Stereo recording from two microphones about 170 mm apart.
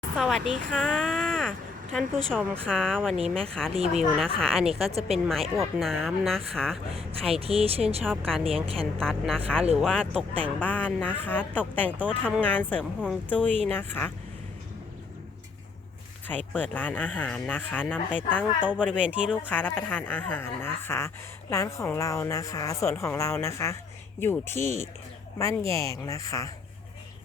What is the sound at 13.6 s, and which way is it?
Speech, 10° left (ahead or behind).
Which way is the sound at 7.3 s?
35° right (ahead or behind).